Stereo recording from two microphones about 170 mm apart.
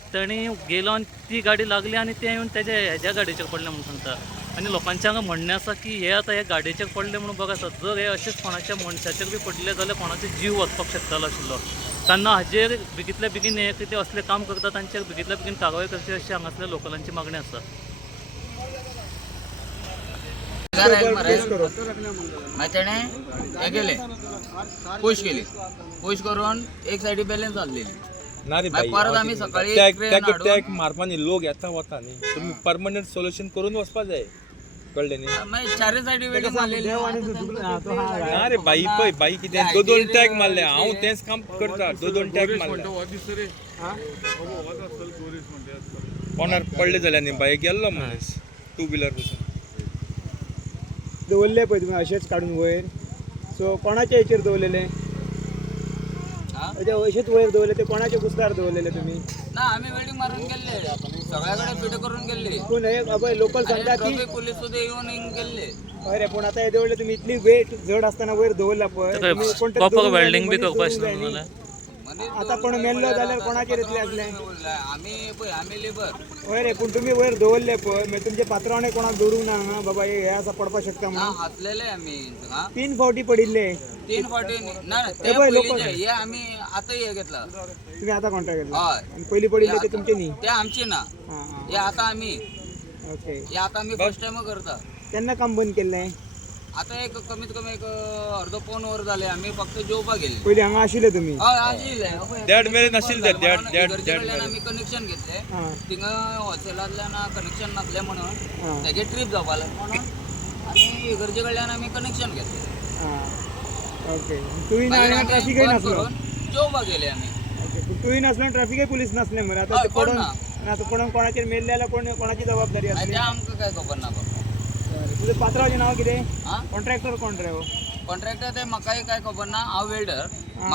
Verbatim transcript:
ताणी गेलो आनी ती गाडी लागली आनी ते येवन तेज्या हेज्या गाडयेचेर पडले म्हणून सांगता. आनी लोकांचें हांगा म्हणणें आसा की हे आतां हे गाडयेचेर पडले म्हणून बघात, जर हे अशेंच कोणाच्या मनशाचेर बी पडले जाल्यार कोणाचो जीव वचपाक शकतालो आशिल्लो. तेन्ना हाजेर बेगींतल्या बेगीन हे कितें असले काम करता तांचेर बेगींतल्या बेगीन कारवाय करची अशी हांगासल्या लोकलांची मागणी आसा. मागीर तेणें हें केलें, पुश केली, पुश करून एक सायडी बॅलन्स जाल्ली. परत आमी सकाळी मारपानी लोक येता वता न्ही, तुमी परमनंट सोल्युशन करून वचपा जाय, कळ्ळें न्ही. मागीर चारय सायडी वेगळे मारलेली ना रे बाई. पळय बाई कितें दोन दोन टॅग मारले, हांव तेंच काम करता, दोन दोन टॅग मारले. कोणार पडले जाल्यार न्ही बाई गेल्लो मनीस टू व्हिलर बसून दवरले पळय तुमी अशेंच काडून वयर. सो कोणाच्या हेचेर दवरलेले, अशेंच वयर दवरले ते कोणाच्या कुस्तार दवरलेले तुमी? ना आमी वेल्डिंग मारून गेल्ले, सगळ्या कडेन फिट करून गेल्ले. पूण हे पळय लोकल सांगता की पुलीस सुद्दां येवन गेल्ले. अरे पूण आतां हे दवरले तुमी, इतली वेट जड आसतना वयर दवरला पळय, कोण तरी वेल्डिंग बी करपाक आसना. आता कोण मेल्लो जाल्यार कोणाचेर येतले आसले? आमी पळय आमी लेबर. हय रे, पूण तुमी वयर दवरले पळय, मागीर तुमचे पात्रावणे कोणाक दवरूंक ना हांगा बाबा हे आसा पडपाक शकता म्हणून? हातलेले आमी तीन फावटी पडिल्ले. तीन फावटी ना ते पयलीचे, हे आमी आतां हे घेतला. तुमी आतां कॉन्ट्रॅक्ट घेतला? हय. पयली पडिल्ले ते तुमचे न्ही? ते आमचे ना, हे आतां आमी. ओके. हे आतां आमी फर्स्ट टायम करता. केन्ना काम बंद केल्लें? आता एक कमीत कमी एक अर्ध पाऊण वर झाले, आम्ही फक्त जेवपाक गेले. पयली हांगा आशिल्ले तुमी? हय आशिल्ले. दॅट मेरेन आशिल्ले. दॅट दॅट दॅट आमी कनेक्शन घेतले, थिंगा होलसेलांतल्यान कनेक्शन नासले म्हणून तेजे ट्रीप जावपाक लागले म्हणून आमी इगर्जे कडल्यान आमी कनेक्शन घेतले. ओके. तुय ना ट्रॅफिकय नासलो, जेवपाक गेले आमी. ओके. तुय नासलो ट्रॅफिकय पुलीस नासले मरे. आता कोण आता कोण कोणाचेर मेल्ले जाल्यार कोण कोणाची जबाबदारी आसली? आमकां काय खबर ना. तुझे पात्राचें नाव कितें? कॉन्ट्रॅक्टर कोण रे? कॉन्ट्रॅक्टर ते म्हाकाय काय खबर ना, हांव वेल्डर.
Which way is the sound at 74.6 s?
35° left (ahead or behind).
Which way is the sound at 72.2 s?
65° right (ahead or behind).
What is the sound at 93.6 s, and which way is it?
Speech, 35° left (ahead or behind).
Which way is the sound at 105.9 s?
5° left (ahead or behind).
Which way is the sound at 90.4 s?
30° left (ahead or behind).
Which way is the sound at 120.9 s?
65° right (ahead or behind).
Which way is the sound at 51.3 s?
65° right (ahead or behind).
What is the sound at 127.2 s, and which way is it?
Speech, 35° right (ahead or behind).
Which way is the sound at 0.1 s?
5° left (ahead or behind).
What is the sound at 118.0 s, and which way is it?
Speech, 65° right (ahead or behind).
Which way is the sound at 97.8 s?
35° left (ahead or behind).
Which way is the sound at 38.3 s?
65° left (ahead or behind).